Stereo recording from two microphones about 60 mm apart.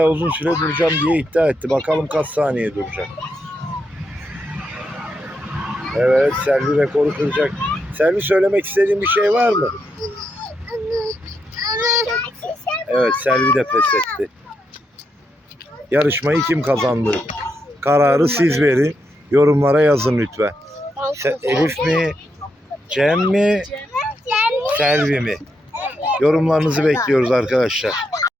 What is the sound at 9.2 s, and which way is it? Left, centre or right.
Speech, right.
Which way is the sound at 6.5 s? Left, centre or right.
Centre.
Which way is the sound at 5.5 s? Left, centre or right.
Centre.